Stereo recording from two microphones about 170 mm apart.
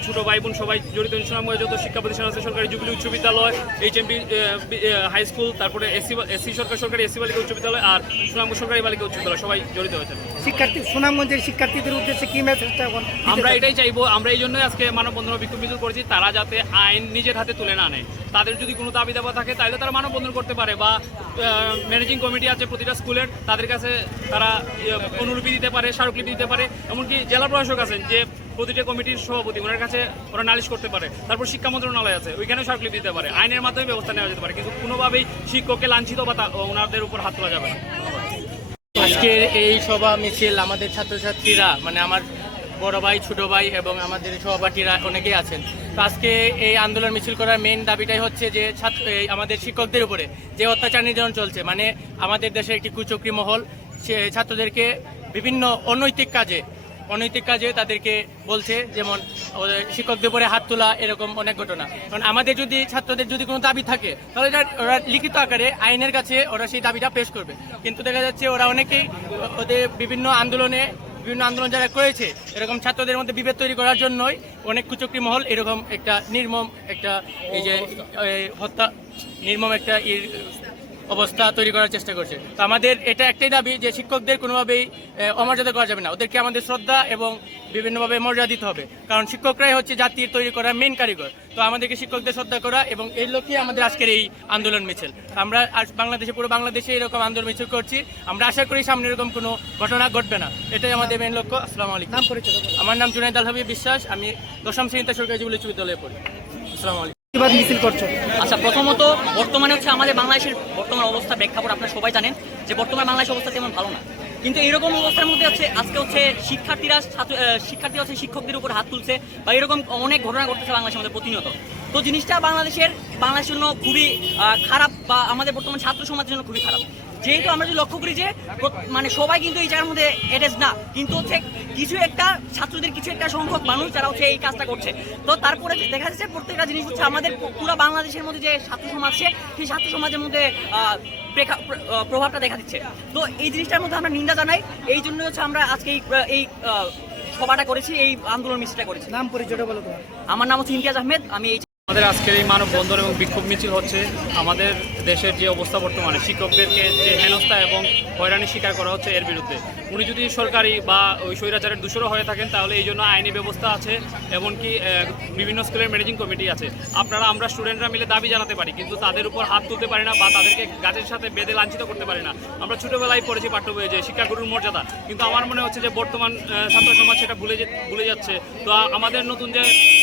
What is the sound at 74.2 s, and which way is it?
Speech, 10° right (ahead or behind).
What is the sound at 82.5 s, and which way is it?
Speech, 10° right (ahead or behind).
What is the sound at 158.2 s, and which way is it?
A man's voice, 15° right (ahead or behind).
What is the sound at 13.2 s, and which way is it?
A man's voice, 20° right (ahead or behind).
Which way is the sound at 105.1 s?
30° right (ahead or behind).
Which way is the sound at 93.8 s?
10° right (ahead or behind).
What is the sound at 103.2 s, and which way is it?
A man's voice, 20° right (ahead or behind).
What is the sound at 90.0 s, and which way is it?
A man's voice, 15° right (ahead or behind).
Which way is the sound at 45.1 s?
15° right (ahead or behind).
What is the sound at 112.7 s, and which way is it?
Speech, 10° right (ahead or behind).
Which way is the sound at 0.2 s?
10° right (ahead or behind).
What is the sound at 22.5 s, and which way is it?
Speech, 20° right (ahead or behind).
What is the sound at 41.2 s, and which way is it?
Speech, 10° right (ahead or behind).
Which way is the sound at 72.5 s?
5° right (ahead or behind).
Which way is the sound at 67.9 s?
10° right (ahead or behind).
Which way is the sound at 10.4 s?
5° right (ahead or behind).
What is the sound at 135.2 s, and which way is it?
Speech, 15° right (ahead or behind).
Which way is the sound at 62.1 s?
10° right (ahead or behind).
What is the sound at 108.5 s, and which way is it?
A man's voice, 25° right (ahead or behind).